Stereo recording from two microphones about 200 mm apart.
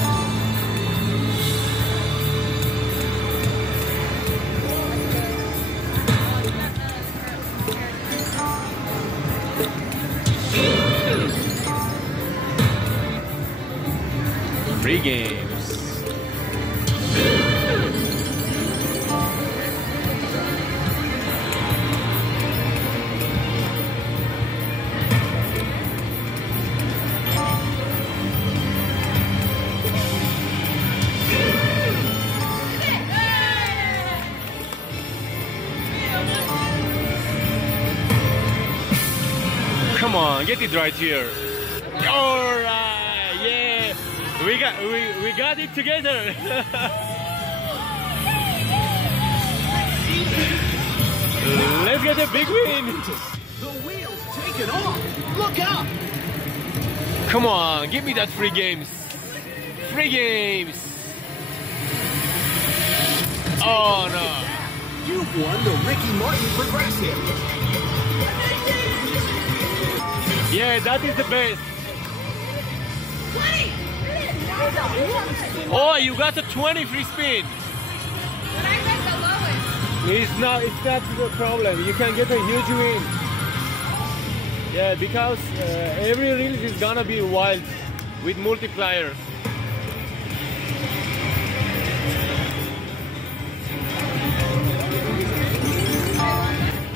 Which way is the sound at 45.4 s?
10° left (ahead or behind).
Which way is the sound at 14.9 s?
5° left (ahead or behind).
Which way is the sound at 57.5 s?
5° right (ahead or behind).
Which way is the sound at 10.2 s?
Centre (ahead or behind).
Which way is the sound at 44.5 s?
5° right (ahead or behind).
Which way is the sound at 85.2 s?
15° left (ahead or behind).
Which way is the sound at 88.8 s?
Centre (ahead or behind).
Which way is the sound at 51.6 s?
15° left (ahead or behind).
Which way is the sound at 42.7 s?
15° left (ahead or behind).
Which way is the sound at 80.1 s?
15° left (ahead or behind).